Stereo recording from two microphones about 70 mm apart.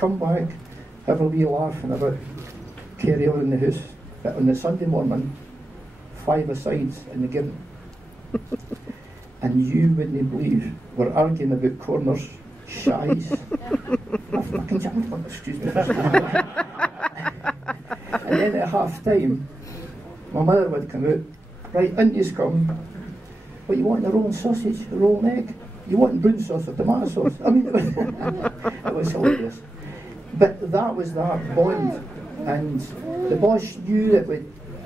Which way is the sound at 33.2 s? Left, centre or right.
Right.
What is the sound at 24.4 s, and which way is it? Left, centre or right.
Speech, right.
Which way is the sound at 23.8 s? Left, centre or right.
Right.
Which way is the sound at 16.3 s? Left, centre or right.
Centre.